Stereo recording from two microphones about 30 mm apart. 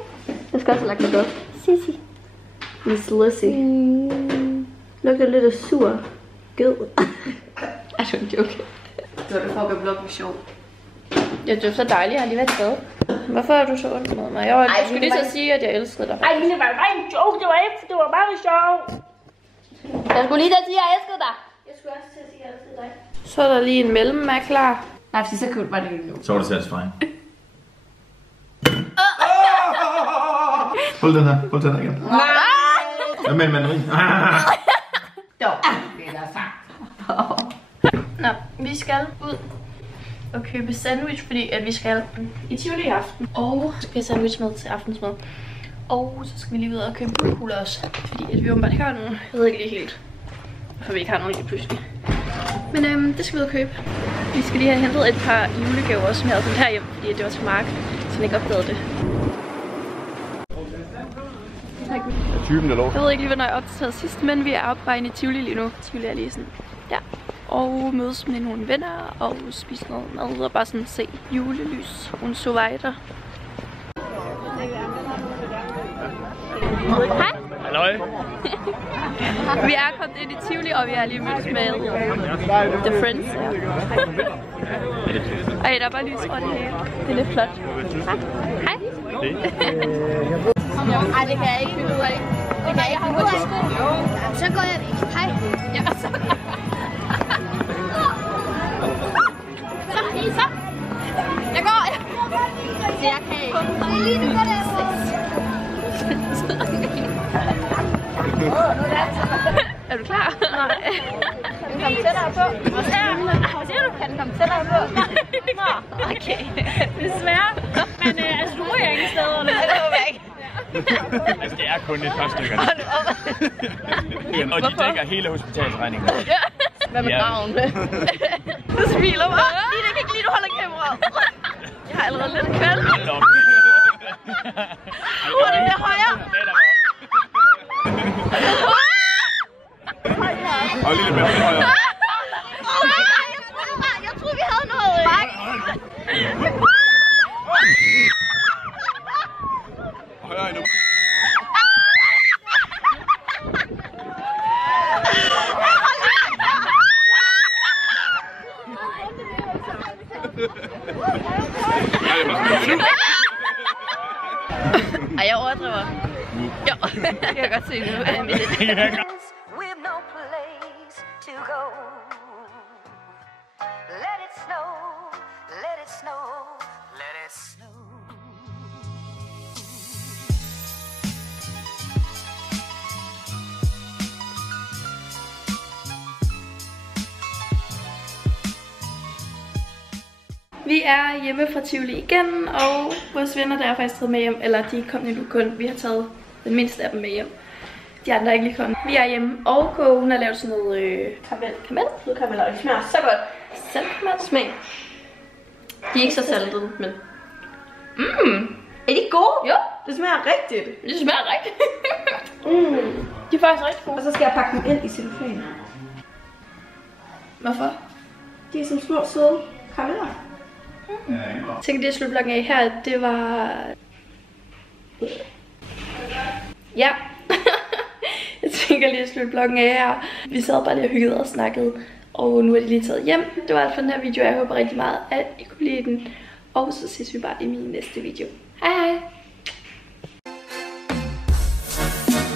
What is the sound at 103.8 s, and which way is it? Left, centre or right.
A child's voice, centre.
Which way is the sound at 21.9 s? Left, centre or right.
Centre.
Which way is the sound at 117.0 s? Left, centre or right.
Left.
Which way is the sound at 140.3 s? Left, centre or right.
Left.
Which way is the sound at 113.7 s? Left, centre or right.
Left.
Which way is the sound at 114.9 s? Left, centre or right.
Left.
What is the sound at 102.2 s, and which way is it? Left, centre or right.
Vehicle, right.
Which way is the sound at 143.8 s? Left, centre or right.
Centre.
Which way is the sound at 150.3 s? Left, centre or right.
Left.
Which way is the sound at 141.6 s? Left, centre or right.
Right.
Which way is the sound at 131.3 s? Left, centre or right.
Centre.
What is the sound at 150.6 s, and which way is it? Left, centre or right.
Music, left.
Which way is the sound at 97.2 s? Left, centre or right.
Left.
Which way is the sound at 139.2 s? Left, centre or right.
Centre.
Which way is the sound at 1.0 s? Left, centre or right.
Centre.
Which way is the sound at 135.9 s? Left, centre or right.
Left.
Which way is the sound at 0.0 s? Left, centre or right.
Centre.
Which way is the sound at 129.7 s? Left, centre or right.
Centre.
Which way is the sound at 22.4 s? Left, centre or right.
Centre.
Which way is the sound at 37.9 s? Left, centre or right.
Centre.